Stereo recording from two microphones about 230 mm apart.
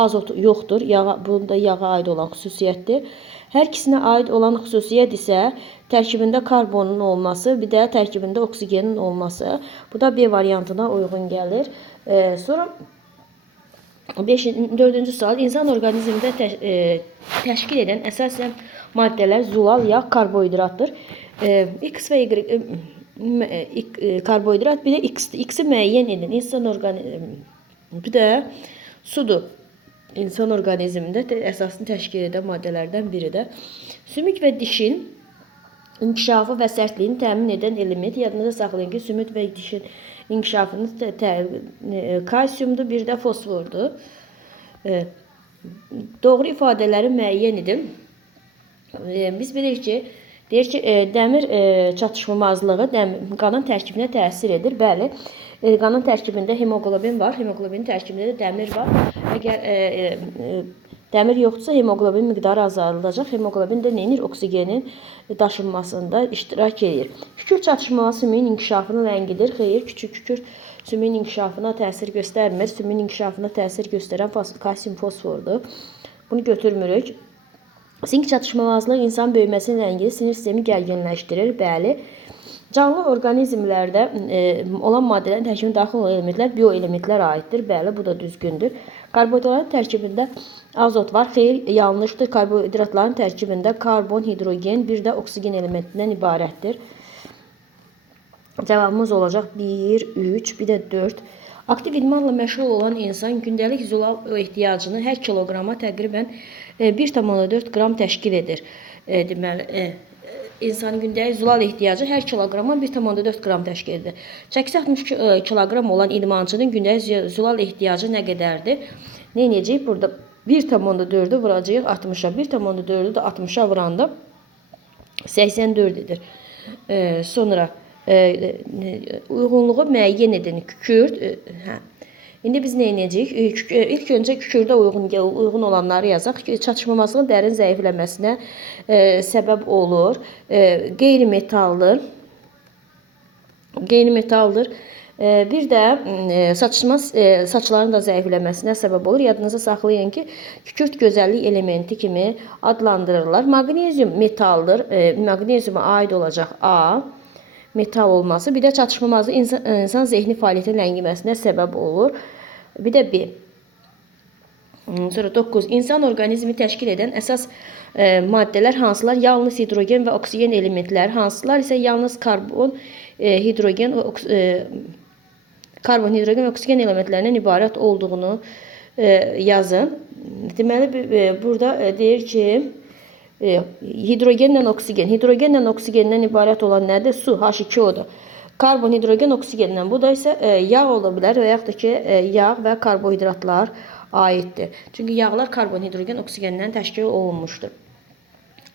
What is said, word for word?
Azot yoxdur. Yağa, bunda yağa aid olan xüsusiyyətdir. Hər ikisinə aid olan xüsusiyyət isə tərkibində karbonun olması, bir də tərkibində oksigenin olması. Bu da B variantına uyğun gəlir. E, sonra dördüncü sual. İnsan orqanizmində tə, e, təşkil edən əsasən maddələr zulal, yağ, karbohidratdır. E, X və Y e, karbohidrat, bir də X, X-i müəyyən edən insan orqanizmi, bir də sudur. İnsan orqanizmində əsasını təşkil edən maddələrdən biri də. Sümük və dişin inkişafı və sərtliyini təmin edən element. Yadınızda saxlayın ki, sümük və dişin inkişafını kalsiyumdur, bir də fosfordur. E, doğru ifadələri müəyyən edin. E, biz bilirik ki, deyir ki, e, dəmir e, çatışmamazlığı dəmir, qanın tərkibinə təsir edir. Bəli, e, qanın tərkibində hemoglobin var. Hemoglobinin tərkibində də dəmir var. Əgər e, e, dəmir yoxdursa, hemoglobin miqdarı azaldılacaq. Hemoglobin də neyinir? Oksigenin daşınmasında iştirak edir. Kükürt çatışmaması sümüyün inkişafını ləngidir. Xeyr, küçük kükürt sümüyün inkişafına təsir göstərmir. Sümüyün inkişafına təsir göstərən kalsiyum fosfordur. Bunu götürmürük. Sink çatışmamazlığı insan böyüməsini ləngidir. Sinir sistemi gərginləşdirir. Bəli. Canlı orqanizmlərdə e, olan maddələrin tərkibində daxil olan elementlər bioelementlər aiddir. Bəli, bu da düzgündür. Karbohidratların tərkibində azot var. Xeyr, yanlışdır. Karbohidratların tərkibində karbon, hidrogen, bir də oksigen elementindən ibarətdir. Cavabımız olacaq bir, üç, bir də dörd. Aktiv idmanla məşğul olan insan gündəlik zulal ehtiyacını hər kiloqrama təqribən bir tam dörd qram təşkil edir. E, deməli, e, İnsanın gündəlik zulal ehtiyacı hər kiloqrama bir tam dörd qram təşkil edir. Çəkisi altmış kiloqram olan idmançının gündəlik zulal ehtiyacı nə qədərdir? Nə edəcəyik? Burada bir tam dördü vuracağıq altmışa. bir tam dördü də altmışa vuranda səksən dörd edir. E, sonra e, uyğunluğu müəyyən edin. Kükürt. E, hə. İndi biz nə edəcəyik? İlk öncə kükürdə uyğun, uyğun olanları yazaq. Çatışmamazlığın dərin zəifləməsinə e, səbəb olur. E, qeyri-metaldır. Qeyri-metaldır. E, bir də e, saçışmaz e, saçların da zəifləməsinə səbəb olur. Yadınıza saxlayın ki, kükürt gözəllik elementi kimi adlandırırlar. Maqnezium metaldır. E, maqneziuma aid olacaq A. Metal olması, bir də çatışmamazlığı insan, insan zehni fəaliyyətin ləngiməsinə səbəb olur. Bir də B. Sonra doqquz. İnsan orqanizmi təşkil edən əsas e, maddələr hansılar? Yalnız hidrogen və oksigen elementlər. Hansılar isə yalnız karbon, e, hidrogen, e, karbon, hidrogen və oksigen elementlərindən ibarət olduğunu e, yazın. Deməli, e, burada e, deyir ki, hidrogenlə oksigen. Hidrogenlə oksigendən ibarət olan nədir? Su, H iki O-dur. Karbon, hidrogen, oksigendən. Bu da isə e, yağ ola bilər və yaxud da ki, e, yağ və karbohidratlar aiddir. Çünki yağlar karbon, hidrogen, oksigendən təşkil olunmuşdur.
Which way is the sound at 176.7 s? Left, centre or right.
Right.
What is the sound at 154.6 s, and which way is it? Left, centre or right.
A woman's voice, right.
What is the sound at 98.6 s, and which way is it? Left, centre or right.
A woman's voice, right.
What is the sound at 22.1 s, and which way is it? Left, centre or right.
A woman's voice, right.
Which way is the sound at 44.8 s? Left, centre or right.
Right.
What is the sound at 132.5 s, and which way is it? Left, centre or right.
A woman's voice, right.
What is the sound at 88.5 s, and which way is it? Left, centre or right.
A woman's voice, right.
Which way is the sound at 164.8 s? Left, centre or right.
Right.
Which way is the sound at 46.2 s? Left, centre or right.
Right.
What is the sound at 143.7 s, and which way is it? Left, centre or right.
A woman's voice, right.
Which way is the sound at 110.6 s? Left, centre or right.
Right.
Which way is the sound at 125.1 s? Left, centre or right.
Right.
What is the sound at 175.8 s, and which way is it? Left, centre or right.
A woman's voice, right.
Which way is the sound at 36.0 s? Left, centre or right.
Right.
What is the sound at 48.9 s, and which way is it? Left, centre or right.
A woman's voice, right.